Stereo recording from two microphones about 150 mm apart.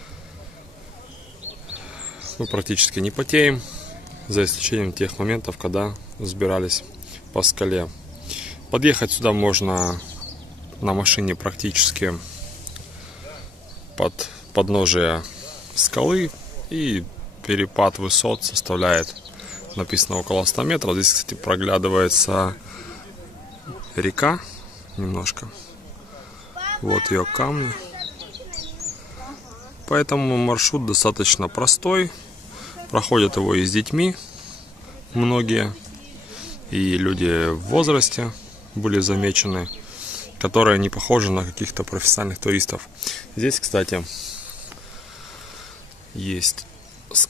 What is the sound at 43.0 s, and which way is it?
Speech, 5° left (ahead or behind).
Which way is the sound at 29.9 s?
5° left (ahead or behind).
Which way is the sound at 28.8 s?
45° right (ahead or behind).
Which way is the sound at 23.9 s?
10° left (ahead or behind).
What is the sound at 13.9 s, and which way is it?
Speech, 5° right (ahead or behind).